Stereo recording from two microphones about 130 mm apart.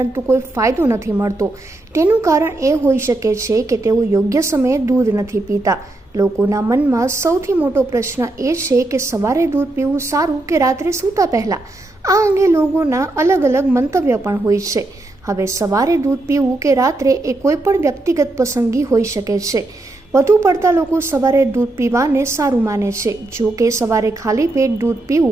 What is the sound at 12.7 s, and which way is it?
A woman's voice, 20° right (ahead or behind).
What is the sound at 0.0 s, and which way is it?
A woman's voice, 20° right (ahead or behind).